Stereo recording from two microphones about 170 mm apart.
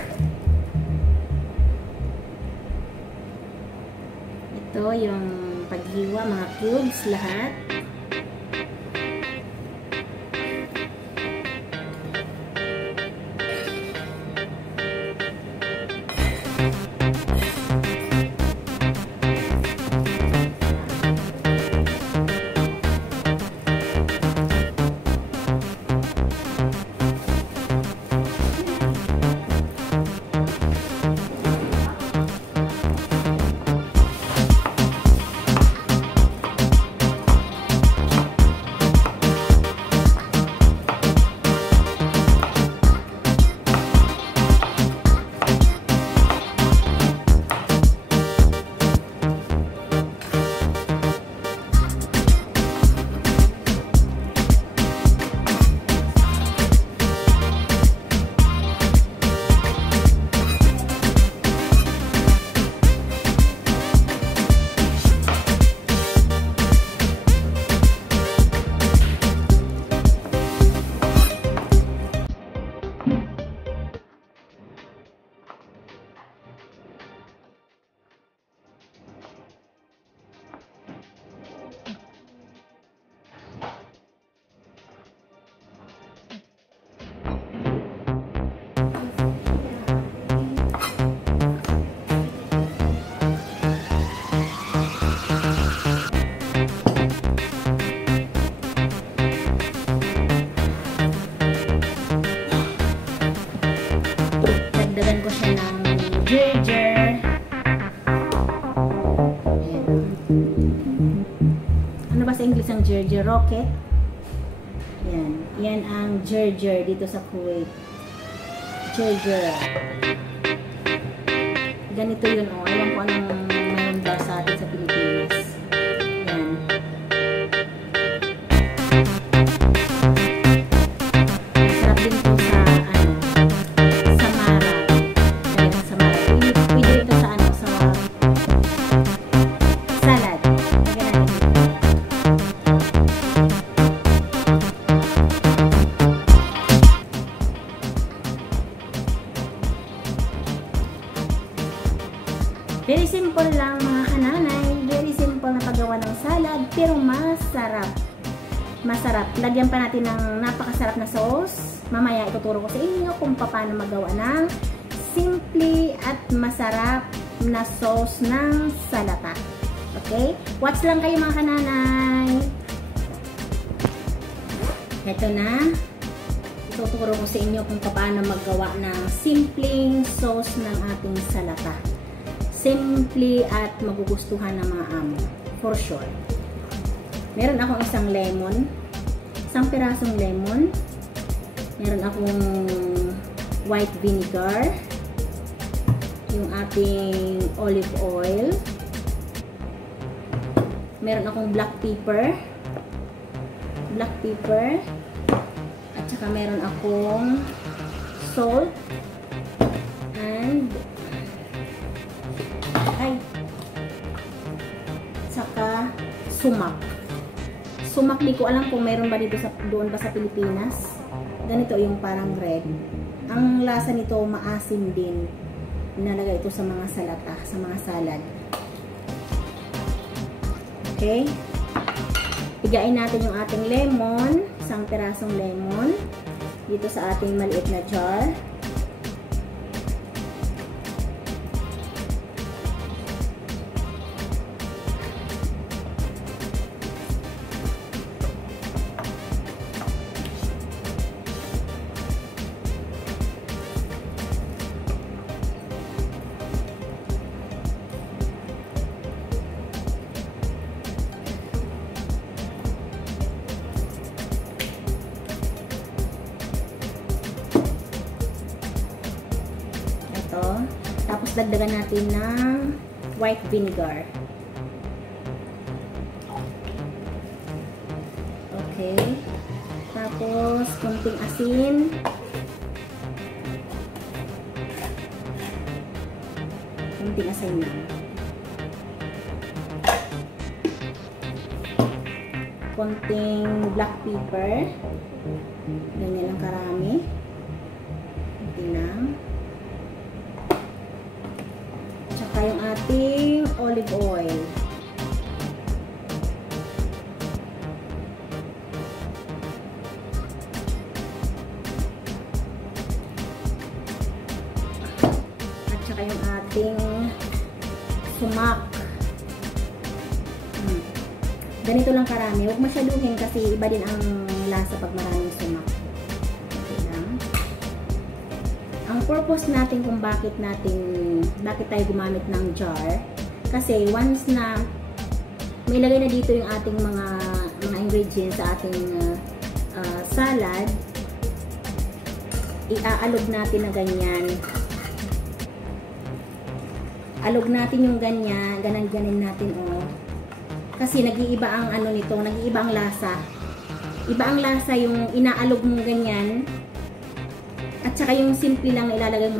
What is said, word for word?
Ito yung paghiwa, mga cubes lahat. Ang Gerger rocket. Yan. Yan ang Gerger dito sa Kuwait. Gerger. Ganito yun, oh. Alam ko anong mayroon daw sa atin sa Pilipinas. Yan. Sarap din po sa, ano, sa Mara. Yan, sa Mara. Pwede ito sa, ano, sa salad. Very simple lang mga kananay, very simple na paggawa ng salad, pero masarap. Masarap. Lagyan pa natin ng napakasarap na sauce. Mamaya ituturo ko sa inyo kung paano magawa ng simple at masarap na sauce ng salata. Okay? Watch lang kayo mga kananay. Ito na. Ituturo ko sa inyo kung paano maggawa ng simpleng sauce ng ating salata. Simple at magugustuhan ng mga amo. For sure. Meron akong isang lemon. Isang pirasong lemon. Meron akong white vinegar. Yung ating olive oil. Meron akong black pepper. Black pepper. At saka meron akong salt. And ay saka sumak. Sumak, di ko alam kung meron ba dito sa, doon ba sa Pilipinas. Ganito yung parang red. Ang lasa nito maasim din. Nalagay ito sa mga salata, sa mga salad. Okay. Higain natin yung ating lemon, isang pirasong lemon dito sa ating maliit na jar. Tapos dagdagan natin ng white vinegar. Okay. Tapos konting asin. Konting asin lang. Konting black pepper. Ganyan lang karami. Konting lang. Yung ating olive oil. At saka yung ating sumak. Hmm. Ganito lang karami. Huwag masyaduhin kasi iba din ang lasa pag maraming sumak. Okay lang. Ang purpose natin kung bakit natin bakit tayo gumamit ng jar, kasi once na may lagay na dito yung ating mga mga ingredients sa ating uh, uh, salad, iaalog natin na ganyan. Alog natin yung ganyan, ganan-ganin natin, oh. Kasi nag-iiba ang ano nito, nag-iiba ang lasa. Iba ang lasa yung inaalog mo ganyan, at saka yung simple lang ilalagay mo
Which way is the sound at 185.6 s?
10° left (ahead or behind).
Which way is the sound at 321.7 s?
20° left (ahead or behind).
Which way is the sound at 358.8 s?
10° left (ahead or behind).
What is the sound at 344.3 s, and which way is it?
Music, centre (ahead or behind).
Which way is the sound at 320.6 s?
Centre (ahead or behind).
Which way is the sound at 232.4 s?
5° left (ahead or behind).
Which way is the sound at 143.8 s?
Centre (ahead or behind).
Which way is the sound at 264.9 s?
Centre (ahead or behind).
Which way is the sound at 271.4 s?
15° left (ahead or behind).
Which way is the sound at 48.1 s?
Centre (ahead or behind).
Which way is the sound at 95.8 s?
Centre (ahead or behind).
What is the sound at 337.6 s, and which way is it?
Music, centre (ahead or behind).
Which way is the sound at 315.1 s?
Centre (ahead or behind).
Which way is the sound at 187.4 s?
5° left (ahead or behind).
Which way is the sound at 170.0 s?
5° left (ahead or behind).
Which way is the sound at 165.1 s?
Centre (ahead or behind).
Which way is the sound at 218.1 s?
10° left (ahead or behind).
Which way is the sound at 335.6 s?
Centre (ahead or behind).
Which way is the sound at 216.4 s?
5° left (ahead or behind).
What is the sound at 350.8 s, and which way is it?
Speech, 10° left (ahead or behind).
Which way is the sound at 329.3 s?
5° left (ahead or behind).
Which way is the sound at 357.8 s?
10° left (ahead or behind).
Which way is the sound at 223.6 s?
15° left (ahead or behind).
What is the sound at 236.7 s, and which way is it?
A woman's voice, 10° left (ahead or behind).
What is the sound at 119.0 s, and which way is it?
Speech, centre (ahead or behind).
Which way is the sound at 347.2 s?
10° left (ahead or behind).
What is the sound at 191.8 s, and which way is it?
Music, centre (ahead or behind).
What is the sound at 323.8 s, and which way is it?
Music, centre (ahead or behind).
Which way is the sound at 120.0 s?
Centre (ahead or behind).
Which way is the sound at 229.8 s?
Centre (ahead or behind).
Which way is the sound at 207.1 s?
Centre (ahead or behind).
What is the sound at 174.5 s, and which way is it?
Music, centre (ahead or behind).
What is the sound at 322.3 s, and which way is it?
A woman's voice, centre (ahead or behind).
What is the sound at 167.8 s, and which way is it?
Music, centre (ahead or behind).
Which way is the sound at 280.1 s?
Centre (ahead or behind).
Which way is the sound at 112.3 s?
10° left (ahead or behind).